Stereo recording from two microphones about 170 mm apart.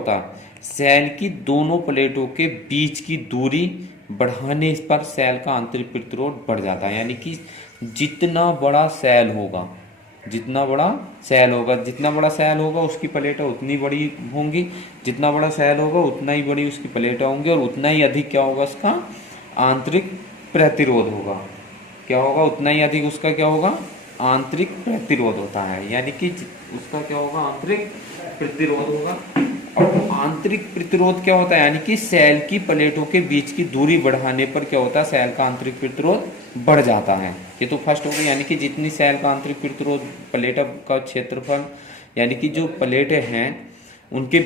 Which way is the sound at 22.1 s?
50° left (ahead or behind).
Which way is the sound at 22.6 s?
40° left (ahead or behind).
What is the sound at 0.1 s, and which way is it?
A man's voice, 40° left (ahead or behind).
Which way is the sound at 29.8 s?
50° left (ahead or behind).